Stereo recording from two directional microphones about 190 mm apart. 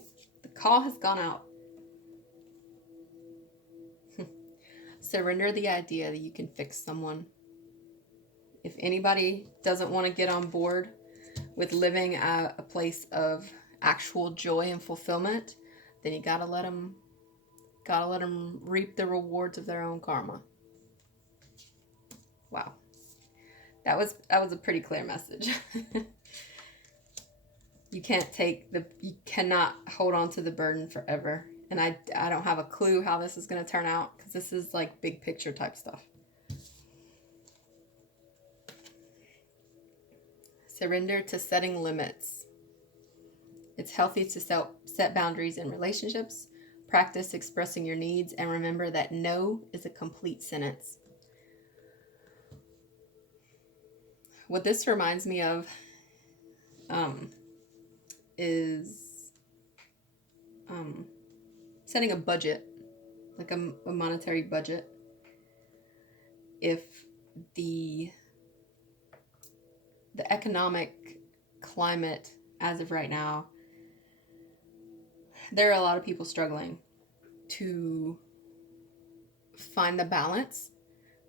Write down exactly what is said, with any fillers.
The call has gone out. Surrender the idea that you can fix someone. If anybody doesn't want to get on board with living at a place of actual joy and fulfillment, then you gotta let them, gotta let them reap the rewards of their own karma. Wow, that was that was a pretty clear message. You can't take the, you cannot hold on to the burden forever. And I, I don't have a clue how this is going to turn out, because this is like big picture type stuff. Surrender to setting limits. It's healthy to set, set boundaries in relationships. Practice expressing your needs, and remember that no is a complete sentence. What this reminds me of um, is um, setting a budget, like a, a monetary budget. If the the economic climate as of right now, there are a lot of people struggling to find the balance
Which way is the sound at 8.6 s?
45° left (ahead or behind).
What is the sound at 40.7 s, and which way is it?
A woman's voice, 50° left (ahead or behind).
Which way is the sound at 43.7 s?
45° left (ahead or behind).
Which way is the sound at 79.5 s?
45° left (ahead or behind).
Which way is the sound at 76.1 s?
45° left (ahead or behind).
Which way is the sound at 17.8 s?
45° left (ahead or behind).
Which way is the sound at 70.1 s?
45° left (ahead or behind).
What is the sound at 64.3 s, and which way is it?
Speech, 45° left (ahead or behind).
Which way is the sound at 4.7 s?
45° left (ahead or behind).